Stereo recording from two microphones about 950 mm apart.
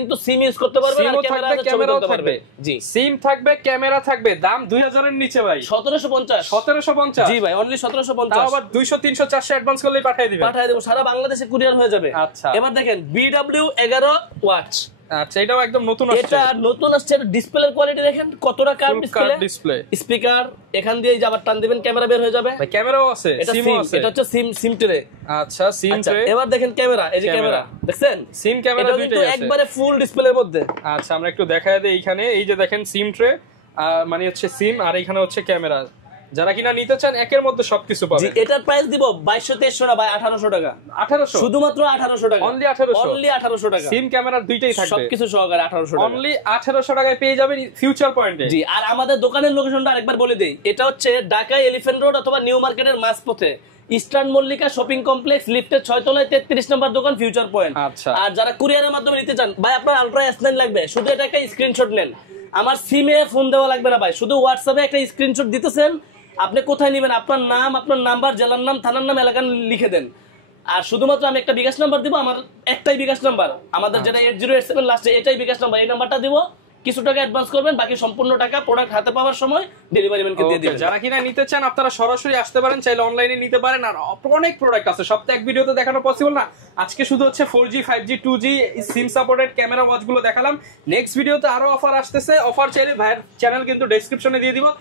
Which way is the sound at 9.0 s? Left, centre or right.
Right.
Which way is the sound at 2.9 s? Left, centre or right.
Right.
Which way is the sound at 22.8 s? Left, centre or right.
Right.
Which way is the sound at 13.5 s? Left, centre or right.
Left.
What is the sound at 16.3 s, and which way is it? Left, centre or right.
Speech, left.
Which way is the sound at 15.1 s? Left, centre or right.
Right.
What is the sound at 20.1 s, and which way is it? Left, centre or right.
Speech, left.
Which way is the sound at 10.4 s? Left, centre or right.
Left.